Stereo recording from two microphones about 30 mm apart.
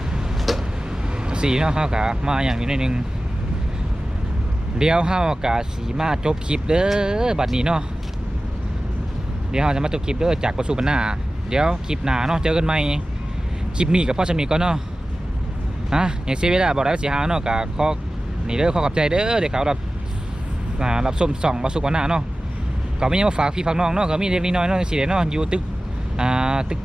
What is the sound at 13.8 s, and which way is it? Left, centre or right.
Speech, right.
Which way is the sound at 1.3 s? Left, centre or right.
Right.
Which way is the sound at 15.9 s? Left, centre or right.
Right.